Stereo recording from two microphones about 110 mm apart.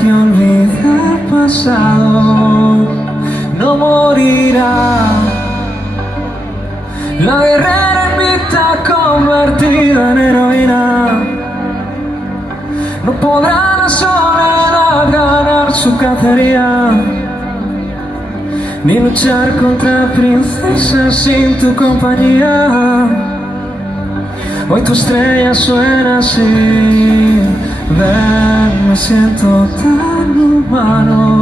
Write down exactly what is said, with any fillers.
que olvidar pasado no morirá. La guerrera invicta convertida en heroína no podrá la soledad ganar su cacería, ni luchar contra princesas sin tu compañía. Hoy tu estrella suena así. Ven, me siento tan humano.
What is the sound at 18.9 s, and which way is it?
Music, 15° left (ahead or behind).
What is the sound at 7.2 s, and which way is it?
Music, 15° left (ahead or behind).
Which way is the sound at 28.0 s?
15° left (ahead or behind).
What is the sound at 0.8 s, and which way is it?
Music, 15° left (ahead or behind).